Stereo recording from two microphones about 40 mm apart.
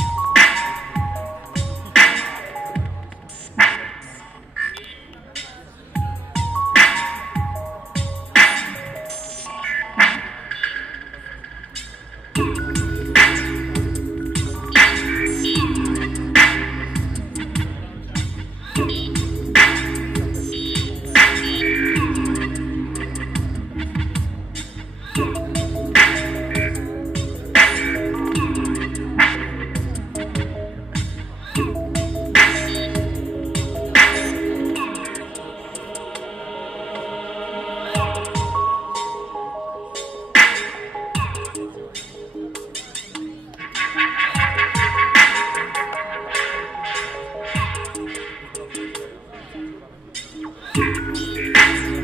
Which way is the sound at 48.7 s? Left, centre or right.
Centre.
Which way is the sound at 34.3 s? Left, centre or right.
Left.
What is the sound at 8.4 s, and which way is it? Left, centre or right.
Music, left.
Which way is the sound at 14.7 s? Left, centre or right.
Centre.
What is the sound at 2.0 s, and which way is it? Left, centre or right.
Music, centre.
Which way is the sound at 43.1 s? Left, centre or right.
Centre.